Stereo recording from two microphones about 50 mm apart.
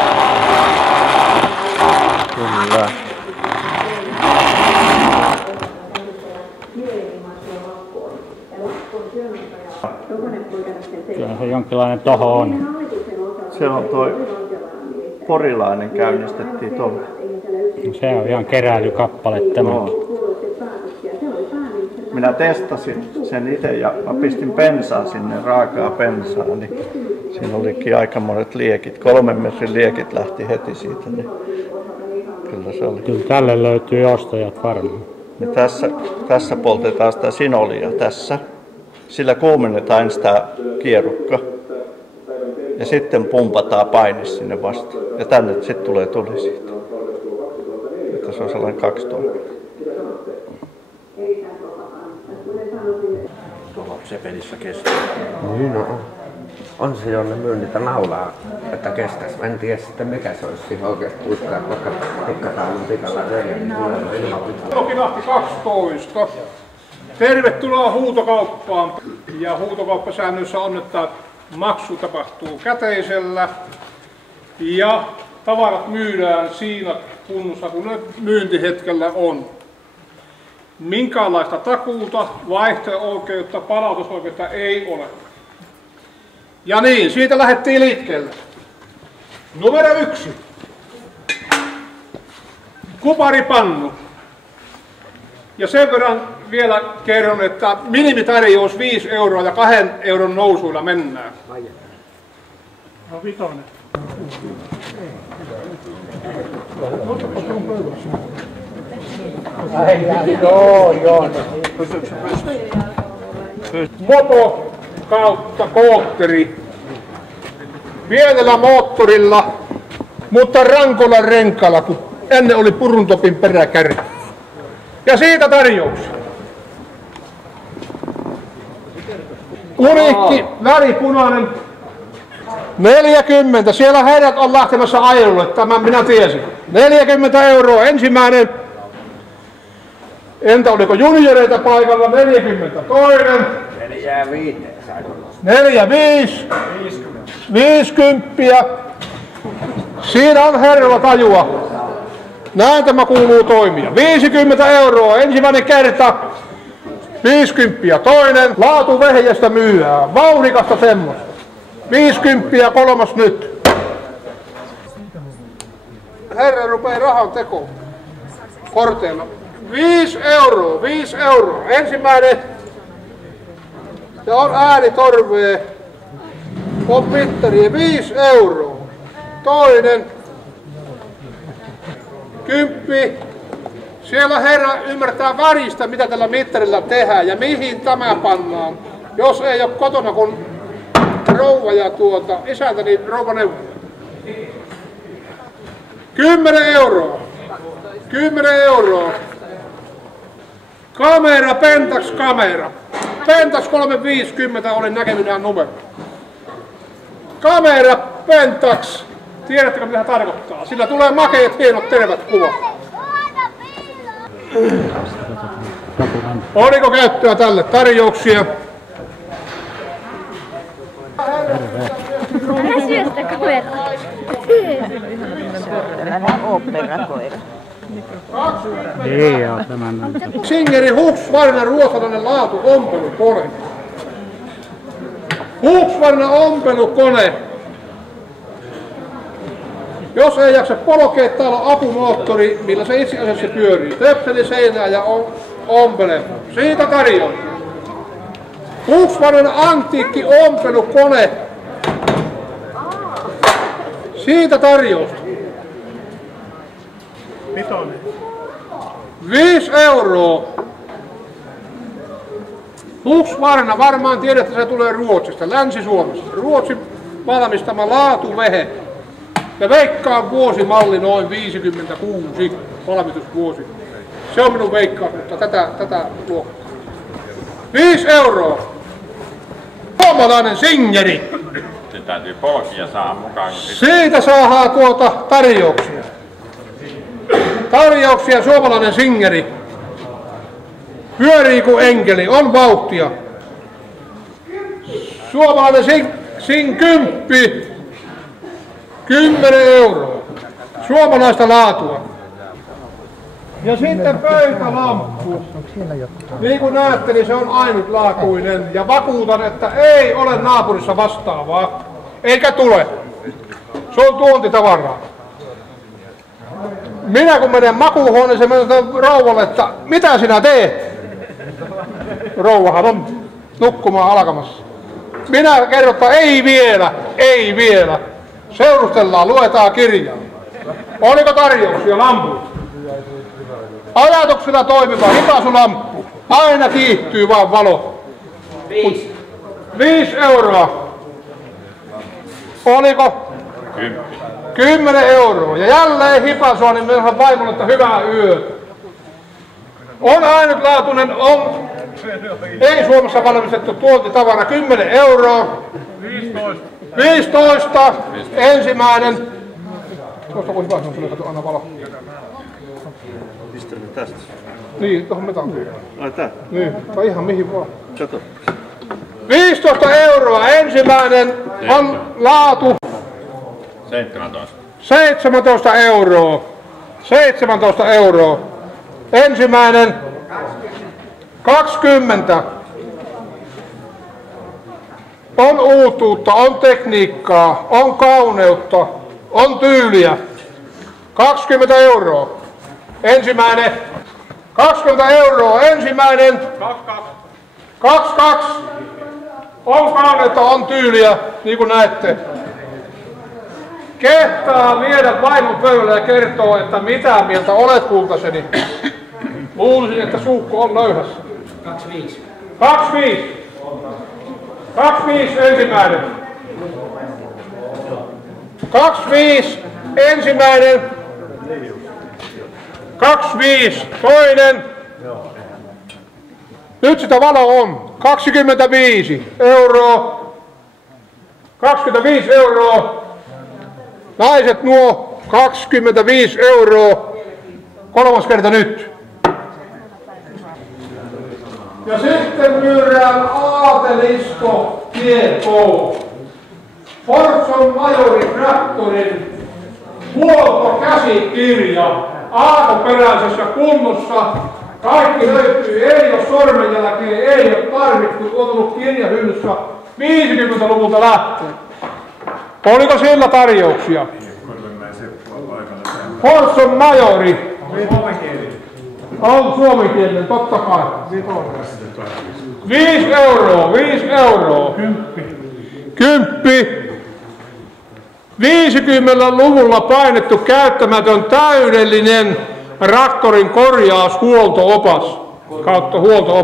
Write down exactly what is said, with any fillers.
Kyllä. Kyllä se jonkinlainen toho on. Siellä on tuo porilainen käynnistettiin tuolla. No, se on ihan keräilykappale tämäkin. Minä testasin sen itse ja mä pistin bensaa sinne, raakaa bensaa, niin siinä olikin aika monet liekit. Kolmen metrin liekit lähti heti siitä. Niin kyllä se oli. Kyllä tälle löytyy ostajat varmaan. Ja tässä, tässä poltetaan sitä sinolia tässä. Sillä kuumennetaan sitä kierukka. Ja sitten pumpataan paine sinne vasta. Ja tänne sitten tulee tuli siitä. Että se on sellainen kaksi tonnia. Tuolla Sepelissä kestää. Niin no. On se jonne myy niitä naulaa, että kestäisi. Mä en tiedä sitten mikä se olisi siihen oikeasti puistaa, vaikka pikkataulun pikalla reijä. Tokinahti kaksitoista. Tervetuloa huutokauppaan. Ja huutokauppasäännöissä on, että maksu tapahtuu käteisellä. Ja tavarat myydään siinä kunnossa, kun ne myyntihetkellä on. Minkäänlaista takuuta, vaihto-oikeutta, palautusoikeutta ei ole. Ja niin, siitä lähdettiin liikkeelle. Numero yksi. Kuparipannu. Ja sen verran vielä kerron, että minimitarjous viisi euroa ja kahden euron nousuilla mennään. No vitonen. Joo, joo. Mopo kautta kootteri. Pienellä moottorilla, mutta rankolla renkaalla, kun ennen oli puruntopin peräkärki. Ja siitä tarjous. Unikki, väripunainen. neljäkymmentä. Siellä herrat on lähtemässä ajelulle. Tämän minä tiesin. neljäkymmentä euroa ensimmäinen. Entä oliko junioreita paikalla? neljäkymmentä toinen. neljä viisi. viisikymmentä. Siinä on herralla tajua. Näin tämä kuuluu toimia. viisikymmentä euroa ensimmäinen kerta. viisikymmentä toinen. Laatu vehjästä myyään. Vauhdikasta semmoista. viisikymmentä kolmas nyt. Herra rupeaa rahan tekoon. Korteilla. viisi euroa. viisi euroa. Ensimmäinen. Ja on äänitorvea. On mittari. viisi euroa. Toinen. Kymppi. Siellä herra ymmärtää väristä, mitä tällä mittarilla tehdään ja mihin tämä pannaan. Jos ei ole kotona, kun rouva ja tuota, isäntä, niin rouva neuvoo. Kymmenen euroa. Kymmenen euroa. Kamera, Pentax kamera. Pentax kolmesataaviisikymmentä olen näkevinään numero. Kamera, Pentax. Tiedättekö mitä se tarkoittaa? Sillä tulee makeat, hienot, terveet kuvat. Oliko käyttöä tälle? Tarjouksia? Älä syö sitä kameraa. Tällainen operakoira. Ei oo tämän. Singeri Husqvarna ruotsalainen laatu ompelukone. Husqvarna ompelukone. Jos ei jaksa polkea, täällä on apumoottori, millä se itse asiassa pyörii. Töpseli seinää ja ompele. Siitä tarjoaa. Husqvarnan antiikki ompelukone. Siitä tarjous. Mitä on? Viisi euroa. Husqvarna, varmaan tiedät, että se tulee Ruotsista, Länsi-Suomesta. Ruotsin valmistama laatuvehe. Ja veikkaan vuosimalli noin viisikymmentäkuusi, valmitusvuosi. Se on minun veikkaus, mutta tätä, tätä luokkaa. Viisi euroa. Suomalainen Singeri. Se täytyy polkia saada mukaan. Siitä saadaan tuota tarjouksia. Tarjouksia suomalainen Singeri. Pyörii kuin enkeli, on vauhtia. Suomalainen Sing, sing kymppi. Kymmenen euroa. Suomalaista laatua. Ja sitten pöytälamppu. Niin kuin näette, niin se on ainutlaatuinen. Ja vakuutan, että ei ole naapurissa vastaavaa. Eikä tule. Se on tuontitavaraa. Minä kun menen makuuhuoneeseen, menen rouvalle, että mitä sinä teet? Rouvahan on nukkumaan alkamassa. Minä kerron, että ei vielä, ei vielä. Seurustellaan, luetaan kirjaa. Oliko tarjouksia lampuja? Ajatuksella toimiva hipasulamppu. Aina kiihtyy vaan valo. Viisi. Viisi euroa. Oliko? Kymmenen. Kymmenen euroa. Ja jälleen hipasua, niin meillä on vaimolle, että hyvää yötä. On ainutlaatuinen, on ei Suomessa valmistettu tuontitavara, kymmenen euroa. viisitoista. viisitoista. Ensimmäinen. Tuosta kun hyvä sanoa, että anna valo. Mistä ne tästä? Niin, tuohon metalliin. Ai tää? Niin, tai ihan mihin vaan. Kato. viisitoista euroa ensimmäinen on laatu. seitsemäntoista. seitsemäntoista euroa. seitsemäntoista euroa. Ensimmäinen. kaksikymmentä. On uutuutta, on tekniikkaa, on kauneutta, on tyyliä. kaksikymmentä euroa. Ensimmäinen. kaksikymmentä euroa. Ensimmäinen. kaksikymmentäkaksi. On kauneutta, on tyyliä, niin kuin näette. Kehtaa viedä vaimon pöydälle ja kertoo, että mitä mieltä olet, kultaseni. Luulisin, että suukko on löyhässä. kaksikymmentäviisi. kaksikymmentäviisi. kaksikymmentäviisi ensimmäinen. kaksikymmentäviisi ensimmäinen. kaksikymmentäviisi toinen. Nyt sitä valo on. kaksikymmentäviisi euroa. kaksikymmentäviisi euroa. Naiset nuo. kaksikymmentäviisi euroa. Kolmas kerta nyt. Ja sitten myydään aatelisto tietoa. Forson Majori traktorin huoltokäsikirja alkuperäisessä kunnossa. Kaikki löytyy, ei ole sormenjälkeen, ei ole tarvittu, on ollut kirjahyllyssä viisikymmentäluvulta lähtien. Oliko sillä tarjouksia? Forson Majori. On suomenkielinen, totta kai. Viisi euroa, viisi euroa. Kymppi. Kymppi. viisikymmentäluvulla painettu käyttämätön täydellinen traktorin korjaushuolto-opas kautta huolto-opas.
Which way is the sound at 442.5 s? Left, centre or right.
Centre.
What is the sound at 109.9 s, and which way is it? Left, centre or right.
A man's voice, centre.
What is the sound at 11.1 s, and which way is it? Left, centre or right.
Pigeon, centre.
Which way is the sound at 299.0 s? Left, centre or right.
Centre.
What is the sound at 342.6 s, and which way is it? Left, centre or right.
A man's voice, centre.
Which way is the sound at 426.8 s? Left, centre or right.
Centre.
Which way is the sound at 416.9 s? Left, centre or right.
Centre.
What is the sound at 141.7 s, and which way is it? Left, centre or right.
A man's voice, centre.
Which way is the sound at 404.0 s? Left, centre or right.
Centre.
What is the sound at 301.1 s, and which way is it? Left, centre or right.
A man's voice, centre.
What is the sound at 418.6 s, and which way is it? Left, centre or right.
A man's voice, centre.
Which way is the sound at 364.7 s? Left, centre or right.
Centre.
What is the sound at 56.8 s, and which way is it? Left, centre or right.
Speech, centre.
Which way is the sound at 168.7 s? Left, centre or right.
Centre.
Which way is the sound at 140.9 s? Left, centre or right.
Left.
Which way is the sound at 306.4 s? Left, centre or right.
Left.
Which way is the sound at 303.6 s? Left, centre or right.
Left.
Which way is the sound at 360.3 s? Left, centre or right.
Centre.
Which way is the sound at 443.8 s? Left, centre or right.
Centre.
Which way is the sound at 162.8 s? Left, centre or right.
Left.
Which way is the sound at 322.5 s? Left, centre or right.
Centre.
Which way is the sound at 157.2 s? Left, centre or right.
Centre.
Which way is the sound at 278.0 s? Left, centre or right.
Centre.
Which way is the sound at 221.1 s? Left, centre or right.
Centre.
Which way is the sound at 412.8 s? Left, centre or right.
Centre.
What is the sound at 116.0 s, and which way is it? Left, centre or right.
Speech, centre.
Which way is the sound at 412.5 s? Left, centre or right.
Left.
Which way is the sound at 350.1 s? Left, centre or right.
Centre.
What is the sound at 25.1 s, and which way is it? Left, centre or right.
Speech, right.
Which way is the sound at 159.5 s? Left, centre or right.
Left.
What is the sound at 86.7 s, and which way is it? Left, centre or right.
A man's voice, centre.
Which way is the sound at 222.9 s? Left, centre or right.
Centre.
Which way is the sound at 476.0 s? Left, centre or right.
Centre.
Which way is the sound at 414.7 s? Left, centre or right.
Centre.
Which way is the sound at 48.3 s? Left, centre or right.
Centre.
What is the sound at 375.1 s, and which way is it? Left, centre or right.
A man's voice, left.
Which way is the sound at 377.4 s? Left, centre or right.
Centre.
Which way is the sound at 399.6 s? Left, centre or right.
Centre.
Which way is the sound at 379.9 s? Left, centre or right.
Centre.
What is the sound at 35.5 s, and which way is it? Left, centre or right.
A man's voice, centre.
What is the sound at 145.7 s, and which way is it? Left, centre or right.
A man's voice, left.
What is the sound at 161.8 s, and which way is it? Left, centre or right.
Speech, left.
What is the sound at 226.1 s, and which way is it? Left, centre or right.
A man's voice, centre.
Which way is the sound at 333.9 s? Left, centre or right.
Centre.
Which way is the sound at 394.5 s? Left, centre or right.
Centre.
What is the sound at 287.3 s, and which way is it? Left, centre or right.
A man's voice, centre.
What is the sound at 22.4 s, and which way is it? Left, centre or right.
Speech, right.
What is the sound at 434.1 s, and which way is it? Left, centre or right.
A man's voice, centre.